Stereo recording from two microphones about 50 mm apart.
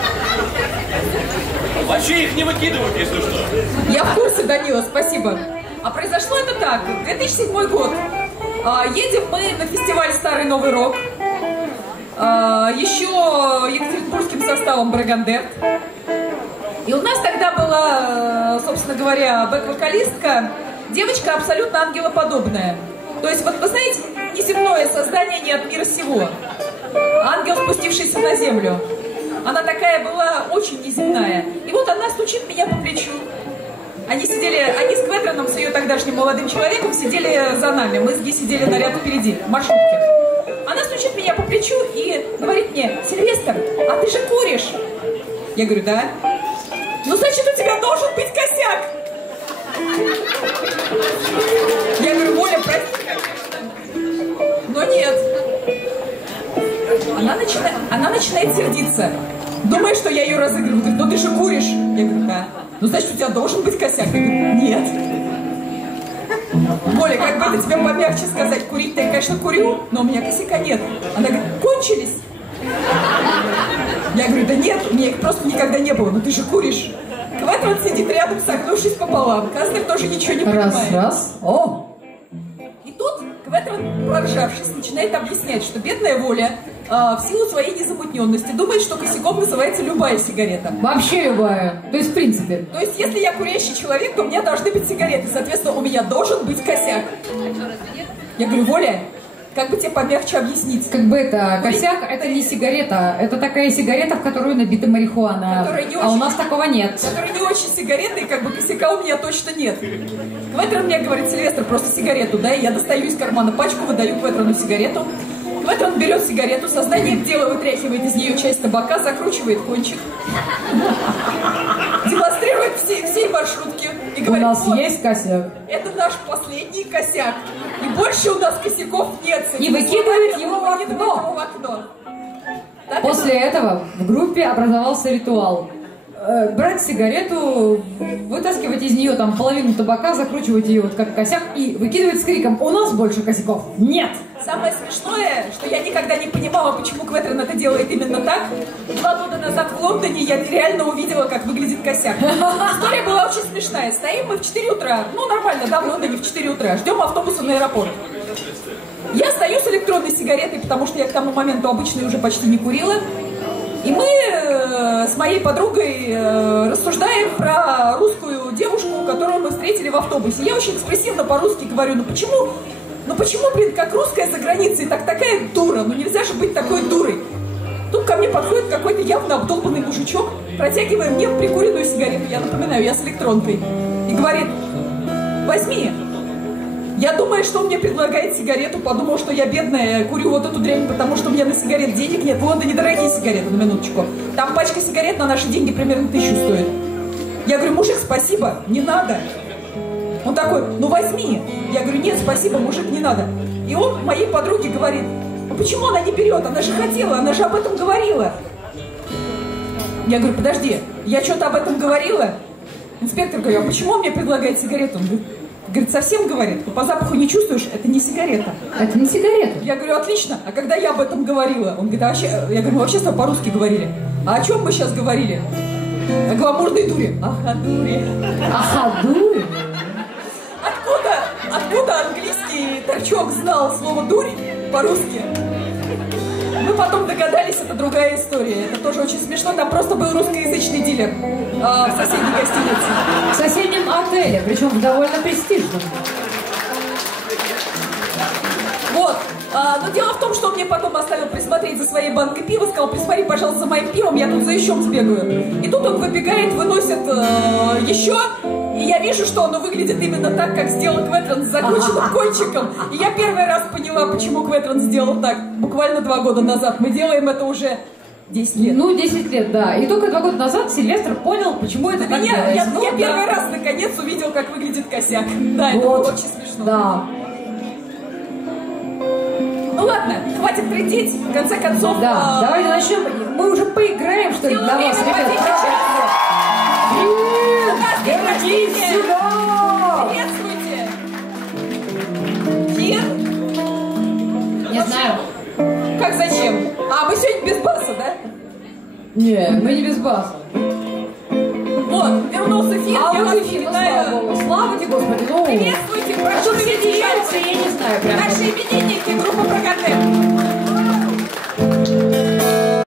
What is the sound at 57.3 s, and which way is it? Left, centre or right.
A woman's voice, right.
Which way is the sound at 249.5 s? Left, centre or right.
Right.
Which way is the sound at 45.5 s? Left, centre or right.
Right.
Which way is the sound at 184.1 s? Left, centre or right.
Right.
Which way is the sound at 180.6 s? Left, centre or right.
Right.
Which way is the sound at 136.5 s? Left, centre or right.
Right.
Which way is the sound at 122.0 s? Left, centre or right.
Right.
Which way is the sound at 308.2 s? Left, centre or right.
Right.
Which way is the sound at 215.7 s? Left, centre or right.
Right.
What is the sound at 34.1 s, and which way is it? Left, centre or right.
A woman's voice, right.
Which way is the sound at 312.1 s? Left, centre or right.
Right.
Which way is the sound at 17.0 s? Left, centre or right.
Right.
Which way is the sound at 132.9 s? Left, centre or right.
Right.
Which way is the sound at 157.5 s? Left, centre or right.
Right.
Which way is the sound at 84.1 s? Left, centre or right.
Right.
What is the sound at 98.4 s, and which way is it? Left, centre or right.
A woman's voice, right.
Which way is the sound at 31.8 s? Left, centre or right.
Right.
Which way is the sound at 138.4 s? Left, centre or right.
Right.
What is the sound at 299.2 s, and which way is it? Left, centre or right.
Speech, right.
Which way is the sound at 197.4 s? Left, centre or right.
Right.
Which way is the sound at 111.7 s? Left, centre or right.
Right.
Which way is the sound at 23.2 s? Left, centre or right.
Right.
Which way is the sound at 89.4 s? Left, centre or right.
Right.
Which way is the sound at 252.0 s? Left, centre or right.
Right.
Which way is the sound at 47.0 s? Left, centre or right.
Right.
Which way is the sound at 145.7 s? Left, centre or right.
Right.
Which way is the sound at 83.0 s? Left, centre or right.
Right.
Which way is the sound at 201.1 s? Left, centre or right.
Right.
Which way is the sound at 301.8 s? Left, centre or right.
Right.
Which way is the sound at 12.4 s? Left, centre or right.
Right.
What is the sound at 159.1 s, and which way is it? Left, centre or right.
A woman's voice, right.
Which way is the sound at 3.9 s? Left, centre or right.
Right.